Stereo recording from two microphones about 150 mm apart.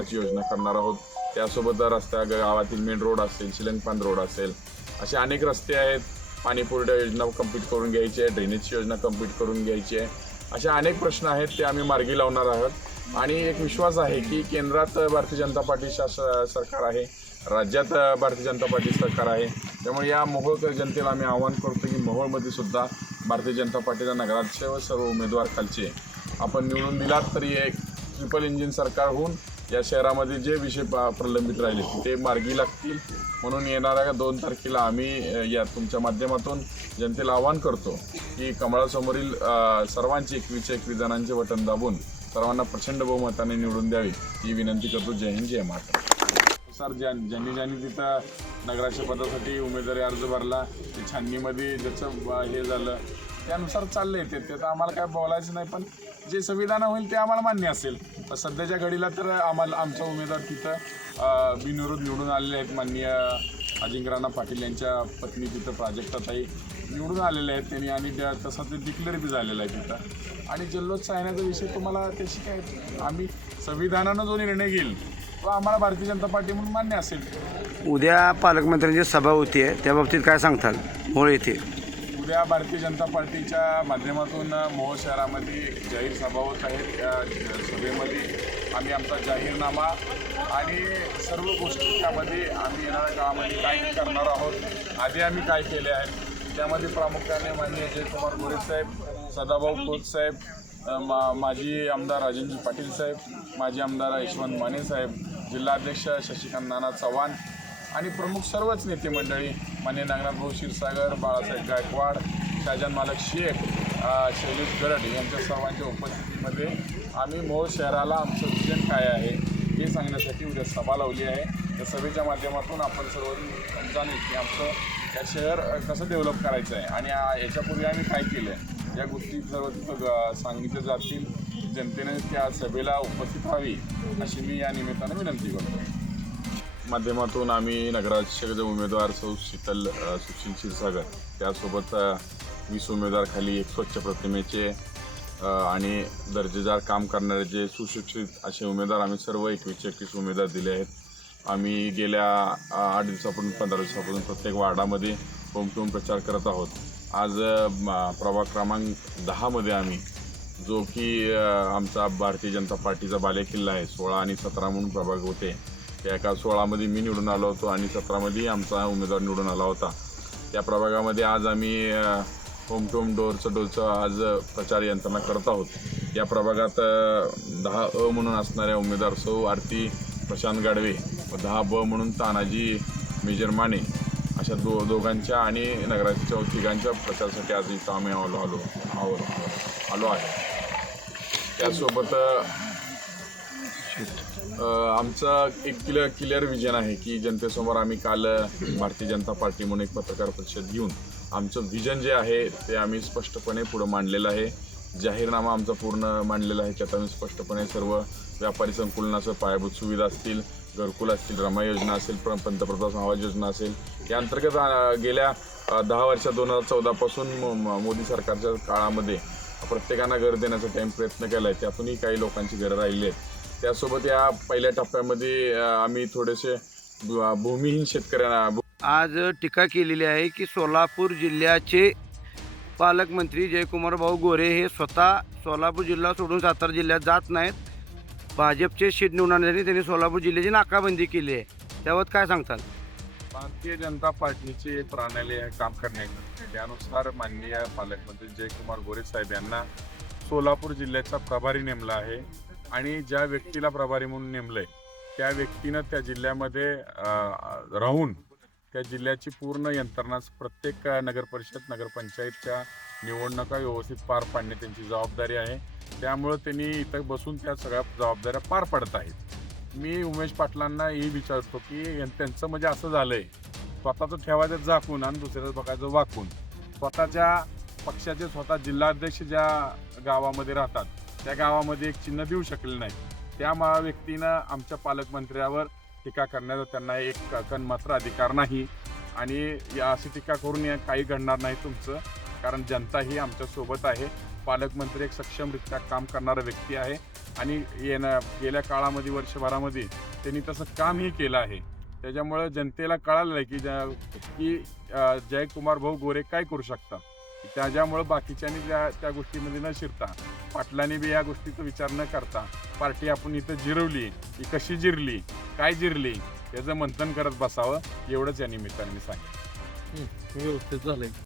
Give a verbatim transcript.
योजना करणार आहोत। त्यासोबत रस्त्या गावातील मेन रोड असेल, शिलंगपान रोड असेल, असे अनेक रस्ते आहेत। पाणी पुरवठा योजना कंप्लीट करून घ्यायची आहे, ड्रेनेजची योजना कंप्लीट करून घ्यायची आहे, असे अनेक प्रश्न आहेत ते आम्ही मार्गी लावणार आहोत। आणि एक विश्वास आहे की केंद्रात भारतीय जनता पार्टी सरकार आहे, राज्यात भारतीय जनता पार्टी सरकार आहे। त्यामुळे या मोहोळ जनतेला आम्ही आवाहन करतो की मोहोळमध्ये सुद्धा भारतीय जनता पार्टीचा नगराध्यक्ष व सर्व उमेदवार खालचे आपण निवडून दिलात तरी एक ट्रिपल इंजिन सरकार होऊन या शहरामध्ये जे विषय प्रलंबित राहिले ते मार्गी लागतील। म्हणून येणाऱ्या दोन तारखेला आम्ही या तुमच्या माध्यमातून जनतेला आवाहन करतो की कमळासमोरील सर्वांची एकवीसच्या एकवीस जणांचे बटन दाबून सर्वांना प्रचंड बहुमताने निवडून द्यावी ही विनंती करतो। जय हिंद, जय महाराष्ट्र। सर ज्यां ज्यांनी ज्यांनी तिथं नगराध्यक्ष पदासाठी उमेदवारी अर्ज भरला ते छाननीमध्ये ज्याचं हे झालं त्यानुसार चाललं आहे ते तर आम्हाला काय बोलायचं नाही, पण जे संविधान होईल ते आम्हाला मान्य असेल। पण सध्याच्या घडीला तर आम्हाला आमचा उमेदवार तिथं बिनविरोध निवडून आलेले आहेत। माननीय अजिंक्यराणा पाटील यांच्या पत्नी तिथं प्राजक्ताताई निवडून आलेले आहेत त्यांनी, आणि त्या तसं ते डिक्लेअर बी झालेलं आहे तिथं। आणि जल्लोष चालण्याचा विषय तुम्हाला त्याची काय आम्ही संविधानानं जो निर्णय घेईल तो आम्हाला भारतीय जनता पार्टी म्हणून मान्य असेल। उद्या पालकमंत्र्यांची सभा होती आहे त्या बाबतीत काय सांगताल मोहोळ येथे? उद्या भारतीय जनता पार्टीच्या माध्यमातून मोहोळ शहरामध्ये एक जाहीर सभा होत आहे। त्या सभेमध्ये आम्ही आमचा जाहीरनामा आणि सर्व गोष्टी त्यामध्ये आम्ही येणाऱ्या काळामध्ये काय करणार आहोत, आधी आम्ही काय केले आहे त्यामध्ये प्रामुख्याने माननीय जयकुमार गोरे साहेब, सदाभाऊ खोत साहेब, मा माजी आमदार राजेंद्र पाटील साहेब, माजी आमदार यशवंत माने साहेब, जिल्हाध्यक्ष शशिकांत नाना चव्हाण आणि प्रमुख सर्वच नेते मंडळी माननीय नागनाथ भाऊ क्षीरसागर, बाळासाहेब गायकवाड, शाहजान मालक शेख, शैलेश गरड यांच्या सर्वांच्या उपस्थितीमध्ये आम्ही मोहोळ शहराला आमचं विजन काय आहे हे सांगण्यासाठी उद्या सभा लावली आहे। त्या सभेच्या माध्यमातून आपण सर्वजण जाणू की आमचं या शहर कसं डेव्हलप करायचं आहे आणि याच्यापूर्वी आम्ही काय केलं आहे या गोष्टी सर्व तिथं सांगितल्या जातील। जनतेने त्या सभेला उपस्थित व्हावी अशी मी या निमित्तानं विनंती करतो। माध्यमातून आम्ही नगराध्यक्षाचे उमेदवार सौ शीतल सुशील क्षीरसागर त्यासोबत वीस उमेदवार खाली एक स्वच्छ प्रतिमेचे आणि दर्जेदार काम करणारे जे सुशिक्षित असे उमेदवार आम्ही सर्व एकवीसचे एकवीस उमेदवार दिले आहेत। आम्ही गेल्या आठ दिवसापासून पंधरा दिवसापासून प्रत्येक वार्डामध्ये होम टू होम प्रचार करत आहोत। आज प्रभाग क्रमांक दहामध्ये आम्ही जो की आमचा भारतीय जनता पार्टीचा बालेकिल्ला आहे, सोळा आणि सतरा म्हणून प्रभाग होते एका सोळामध्ये मी निवडून आलो होतो आणि सतरामध्ये आमचा उमेदवार निवडून आला होता. त्या प्रभागामध्ये आज आम्ही होम टू होम डोरचं डोरचं आज प्रचार यंत्रणा करत आहोत. या प्रभागात दहा अ म्हणून असणाऱ्या उमेदवार सौ आरती प्रशांत गाडवे व दहा ब म्हणून तानाजी मेजर माने अशा दो दोघांच्या आणि नगराच्या तिघांच्या प्रचारासाठी आज इथं आम्ही आलो आलो आलो आलो आहे. त्यासोबत आमचं एक क्लिअर क्लिअर विजन आहे की जनतेसमोर आम्ही काल भारतीय जनता पार्टी म्हणून एक पत्रकार परिषद घेऊन आमचं विजन जे आहे ते आम्ही स्पष्टपणे पुढं मांडलेलं आहे. जाहीरनामा आमचा पूर्ण मांडलेला आहे. त्यात आम्ही स्पष्टपणे सर्व व्यापारी संकुलनाचं पायाभूत सुविधा असतील, घरकुल असतील, रमा योजना असेल, पंतप्रधान आवास योजना असेल, या अंतर्गत गेल्या दहा वर्षात दोन हजार चौदापासून मोदी सरकारच्या काळामध्ये प्रत्येकांना घर देण्याचा आम्ही प्रयत्न केला आहे. त्यातूनही काही लोकांची घरं राहिली आहेत. त्यासोबत या पहिल्या टप्प्यामध्ये आम्ही थोडेसे भूमिहीन शेतकऱ्यांना आज टीका केलेली आहे की सोलापूर जिल्ह्याचे पालकमंत्री जयकुमार भाऊ गोरे हे स्वतः सोलापूर जिल्हा सोडून सातारा जिल्ह्यात जात नाहीत. भाजपचे शीट निवडण्यासाठी त्यांनी सोलापूर जिल्ह्याची नाकाबंदी केली आहे. त्यावर काय सांगताल? भारतीय जनता पार्टीची प्रणाली आहे काम करण्याची. त्यानुसार माननीय पालकमंत्री जयकुमार गोरे साहेब यांना सोलापूर जिल्ह्याचा प्रभारी नेमला आहे आणि ज्या व्यक्तीला प्रभारी म्हणून नेमलं आहे त्या व्यक्तीनं त्या जिल्ह्यामध्ये राहून त्या जिल्ह्याची पूर्ण यंत्रणा प्रत्येक नगरपरिषद नगरपंचायतच्या निवडणुका व्यवस्थित पार पाडणे त्यांची जबाबदारी आहे. त्यामुळं त्यांनी इथं बसून त्या सगळ्या जबाबदाऱ्या पार पाडत आहेत. मी उमेश पाटलांना हे विचारतो की त्यांचं म्हणजे असं झालं आहे स्वतःचं ठेवायचं झाकून आणि दुसऱ्याचं बघायचं वाकून. स्वतःच्या पक्षाचे स्वतः जिल्हाध्यक्ष ज्या गावामध्ये राहतात त्या गावामध्ये एक चिन्ह देऊ शकले नाही. त्या व्यक्तीनं आमच्या पालकमंत्र्यावर टीका करण्याचा त्यांना एक कण मात्र अधिकार नाही आणि या अशी टीका करून या काही घडणार नाही तुमचं, कारण जनता ही आमच्यासोबत आहे. पालकमंत्री एक सक्षमरित्या काम करणारा व्यक्ती आहे आणि येणं गेल्या काळामध्ये वर्षभरामध्ये त्यांनी तसं कामही केलं आहे. त्याच्यामुळं जनतेला कळालं आहे की ज्या की जयकुमार भाऊ गोरे काय करू शकतात. त्याच्यामुळं बाकीच्यांनी त्या त्या गोष्टीमध्ये न शिरता पाटलांनी बी या गोष्टीचा विचार न करता पार्टी आपण इथं जिरवली, ती कशी जिरली, काय जिरली याचं मंथन करत बसावं एवढंच या निमित्ताने मी सांगेन. व्यवस्थित झालंय.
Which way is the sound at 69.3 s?
30° right (ahead or behind).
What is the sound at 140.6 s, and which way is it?
Speech, 40° right (ahead or behind).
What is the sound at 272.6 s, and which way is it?
Speech, 5° left (ahead or behind).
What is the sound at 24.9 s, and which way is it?
Speech, 35° right (ahead or behind).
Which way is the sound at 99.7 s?
45° right (ahead or behind).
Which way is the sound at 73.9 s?
30° right (ahead or behind).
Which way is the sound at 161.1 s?
45° right (ahead or behind).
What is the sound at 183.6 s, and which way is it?
Speech, 40° right (ahead or behind).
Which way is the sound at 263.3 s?
25° left (ahead or behind).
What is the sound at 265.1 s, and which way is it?
Speech, 25° left (ahead or behind).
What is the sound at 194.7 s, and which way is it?
Speech, 45° right (ahead or behind).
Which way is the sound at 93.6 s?
50° right (ahead or behind).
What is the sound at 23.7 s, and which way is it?
Speech, 30° right (ahead or behind).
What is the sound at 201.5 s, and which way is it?
Speech, 40° right (ahead or behind).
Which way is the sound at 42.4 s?
25° right (ahead or behind).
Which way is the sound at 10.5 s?
40° right (ahead or behind).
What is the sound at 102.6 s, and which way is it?
Speech, 30° right (ahead or behind).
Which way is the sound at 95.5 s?
30° right (ahead or behind).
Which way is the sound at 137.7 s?
40° right (ahead or behind).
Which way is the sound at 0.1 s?
40° right (ahead or behind).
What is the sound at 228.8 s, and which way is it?
Speech, 10° left (ahead or behind).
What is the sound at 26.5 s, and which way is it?
Speech, 35° right (ahead or behind).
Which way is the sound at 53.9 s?
35° right (ahead or behind).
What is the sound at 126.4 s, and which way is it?
Speech, 35° right (ahead or behind).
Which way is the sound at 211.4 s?
40° right (ahead or behind).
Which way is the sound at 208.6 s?
35° right (ahead or behind).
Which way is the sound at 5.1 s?
40° right (ahead or behind).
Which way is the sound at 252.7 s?
25° left (ahead or behind).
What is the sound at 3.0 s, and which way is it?
Speech, 20° right (ahead or behind).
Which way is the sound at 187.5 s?
40° right (ahead or behind).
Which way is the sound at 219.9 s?
40° right (ahead or behind).